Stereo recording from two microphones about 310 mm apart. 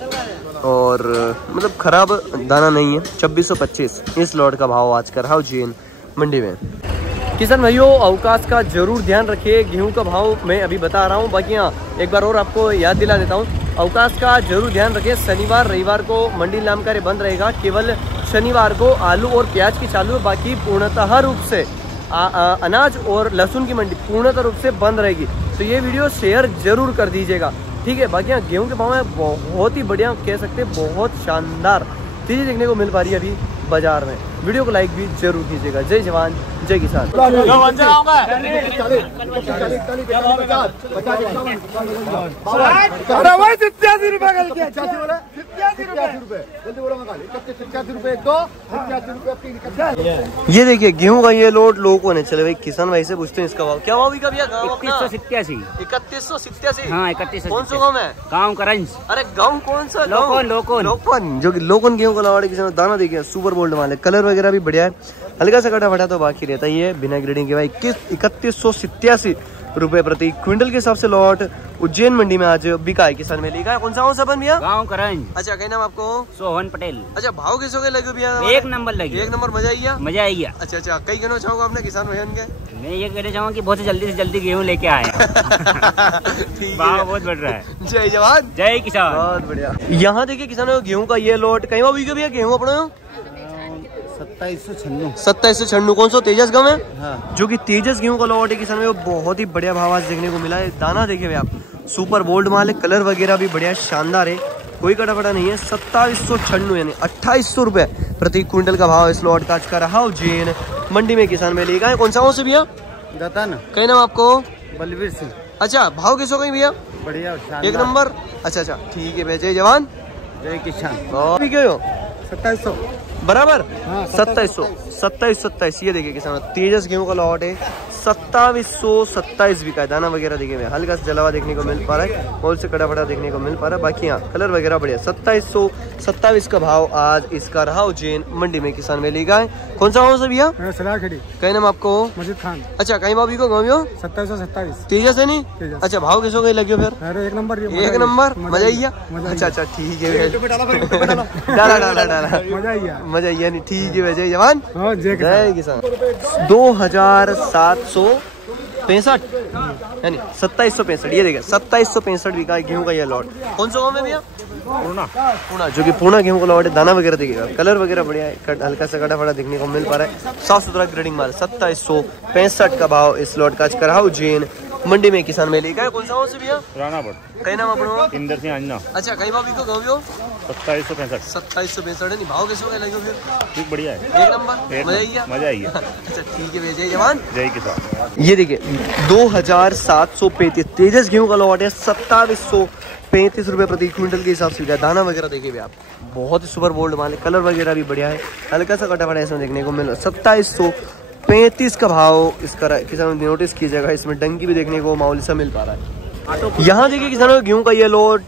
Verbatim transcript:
और मतलब खराब दाना नहीं है। छब्बीस सौ पच्चीस इस लॉट का भाव आज कर रहा हूँ जीएन मंडी में। किसान भाइयों अवकाश का जरूर ध्यान रखिए। गेहूं का भाव मैं अभी बता रहा हूं, बाकी हाँ एक बार और आपको याद दिला देता हूं, अवकाश का जरूर ध्यान रखिए। शनिवार रविवार को मंडी लाम कार्य बंद रहेगा। केवल शनिवार को आलू और प्याज की चालू है, बाकी पूर्णतः रूप से आ, आ, अनाज और लहसुन की मंडी पूर्णतः रूप से बंद रहेगी। तो ये वीडियो शेयर जरूर कर दीजिएगा, ठीक है। बाकी यहाँ गेहूँ के भाव में बहुत ही बढ़िया, कह सकते हैं बहुत शानदार चीज़ें देखने को मिल पा रही है अभी बाजार में। वीडियो को लाइक भी जरूर कीजिएगा। जय जवान जय किसान। सत्यासी रुपए ये देखिए गेहूं का ये लोड लोगों ने चले भाई। किसान भाई से पूछते हैं इसका भाव क्या भाव भैया? इकतीस सौ सत्यासी इकतीस सौ सत्यासी हाँ इकतीस। कौन सा गाँव है? गाँव करंज। अरे गाँव कौन सा? लोकन लोकन लोकन जो की लोकन गेहूं का लवाड़ी किसान दाना देखिए सुपर बोल्ड वाले, कलर वगैरह भी बढ़िया है। हल्का सा कटा फटा तो बाकी रहता ही है बिना ग्रेडिंग के भाई। इक्कीस इकतीस सौ सत्यासी रुपए प्रति क्विंटल के हिसाब से लॉट उज्जैन मंडी में आज बिका है। किसान मेले का कौन सा हो सबन भैया? गाँव करंज। अच्छा क्या नाम आपको? सोहन पटेल। अच्छा भाव कैसे हो गए लगे भैया? एक नंबर लगे। एक नंबर मजा आई मजा आई गया। अच्छा अच्छा कई कहना चाहूंगा आपने किसान भैया के? मैं ये कहना चाहूँगा कि बहुत जल्दी से जल्दी गेहूँ लेके आए। भाव बहुत बढ़ रहा है। जय जवान जय किसान। बहुत बढ़िया। यहाँ देखिए किसानों गेहूँ का ये लॉट कई भाव भैया गेहूँ अपना? सत्ताईस सौ छन्नू सत्ताईस सौ छन्नू कौन सा तेजस गाँव है? हाँ। जो कि तेजस गेहूं का लॉट है किसान में, बहुत ही बढ़िया भाव आज देखने को मिला है। दाना देखे हुए आप सुपर बोल्ड माल है, कलर वगैरह भी बढ़िया शानदार है, कोई कटाफटा नहीं है। सत्ताईस सौ छन्नू यानी अट्ठाईस सौ रुपए प्रति क्विंटल का भाव इस लॉट का आज का रहा उज्जैन मंडी में। किसान में लेगा कौन सा से भैया? दत्तान। कई नाम आपको? बलवीर सिंह। अच्छा भाव कैसे हो गई भैया? बढ़िया एक नंबर। अच्छा अच्छा ठीक है भैया। जय जवान जय किसान। सत्ताईस सौ बराबर सत्ताईस सौ सत्ताईस सत्ताईस ये देखिए किसान तेजस गेहूं का लॉट है। सत्ताईस सौ सत्ताईस बिका है। दाना वगैरह देखे हुए हल्का सा जलावा देखने को मिल पा रहा है, मोल से कटा फटा देखने को मिल पा रहा है। बाकी यहाँ कलर वगैरह बढ़िया। सत्ताईस सौ सत्ताईस का भाव आज इसका रहा उज्जैन मंडी में। किसान मेले का है कौन सा गाँव से भैया? कई नाम आपको? मजीद खान। अच्छा कई भाव को गाँव? सत्ताईस सौ सत्ताईस तेजस है नहीं? अच्छा भाव कैसे गए लगे फिर? एक नंबर एक नंबर मजा ही। अच्छा अच्छा ठीक है डाला डाला डाला मजा ही नहीं। ठीक है जय जवान जय किसान। दो हजार सात सौ पैंसठ यानी सत्ताईस सौ पैंसठ ये देखिए सत्ताईस सौ पैंसठ बिका है गेहूं का ये लॉट। कौन सा गाँव में भैया? पूना पूना जो कि पूना गेहूं का लॉट है। दाना वगैरह देखिएगा कलर वगैरह बढ़िया है, हल्का सा कटा फटा देखने को मिल पा रहा है। साफ सुथरा ग्रेडिंग माल। सत्ताईस सौ पैंसठ का भाव इस लॉट का आज का रहा उज्जैन मंडी में। किसान मेले का कौन सा गाँव से भैया? रानापट। कई नाम अपना? इंदर सिंह अन्ना। अच्छा कई भाव को गाँव? सत्ताईस सौ पैंसठ सत्ताईस सौ पैंसठ है। भाव कैसे लगे फिर? ठीक बढ़िया है एक नंबर मजा ही मजा आई। अच्छा ठीक है जय जवान जय किसान। ये देखिए दो हजार सात सौ पैंतीस तेजस गेहूं का लॉट है। सत्ताईस सौ पैंतीस रुपए प्रति क्विंटल के हिसाब से। दाना वगैरह देखिए आप बहुत ही सुपर बोल्ड माल है, कलर वगैरह भी बढ़िया है, हल्का सा कटा फटा इसमें देखने को मिल रहा है। सत्ताईस सौ पैंतीस का भाव इसका किसानों नोटिस कीजिएगा। इसमें डंकी भी देखने को मामूली सा मिल पा रहा है। यहाँ देखिए किसानों गेहूं का ये लॉट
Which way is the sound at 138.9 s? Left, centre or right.
Centre.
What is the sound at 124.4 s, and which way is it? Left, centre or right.
A man's voice, centre.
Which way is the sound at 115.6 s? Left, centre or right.
Centre.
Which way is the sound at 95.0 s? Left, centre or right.
Centre.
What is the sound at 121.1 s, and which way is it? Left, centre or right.
A man's voice, centre.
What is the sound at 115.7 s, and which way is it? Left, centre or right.
A man's voice, centre.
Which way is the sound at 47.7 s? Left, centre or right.
Centre.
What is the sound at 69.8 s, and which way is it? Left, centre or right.
Speech, centre.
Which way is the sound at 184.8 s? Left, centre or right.
Centre.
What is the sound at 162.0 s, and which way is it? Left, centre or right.
Speech, centre.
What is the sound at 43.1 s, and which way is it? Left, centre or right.
Speech, centre.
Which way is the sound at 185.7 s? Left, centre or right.
Centre.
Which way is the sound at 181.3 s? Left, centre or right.
Centre.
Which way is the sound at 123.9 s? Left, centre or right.
Centre.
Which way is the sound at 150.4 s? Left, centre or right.
Left.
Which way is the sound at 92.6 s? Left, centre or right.
Centre.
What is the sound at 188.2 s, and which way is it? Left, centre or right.
A man's voice, centre.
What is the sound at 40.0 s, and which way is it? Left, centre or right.
A man's voice, left.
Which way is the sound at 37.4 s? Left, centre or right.
Left.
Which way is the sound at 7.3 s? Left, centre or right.
Centre.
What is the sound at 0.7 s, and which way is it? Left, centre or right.
A man's voice, centre.